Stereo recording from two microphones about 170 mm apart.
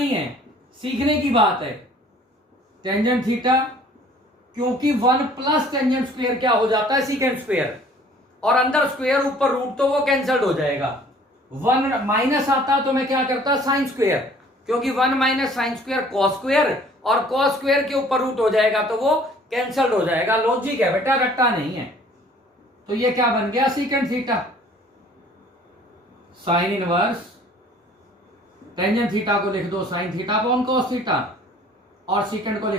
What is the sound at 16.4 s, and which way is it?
A man's voice, centre (ahead or behind).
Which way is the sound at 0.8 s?
30° right (ahead or behind).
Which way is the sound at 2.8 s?
25° right (ahead or behind).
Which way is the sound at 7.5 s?
5° right (ahead or behind).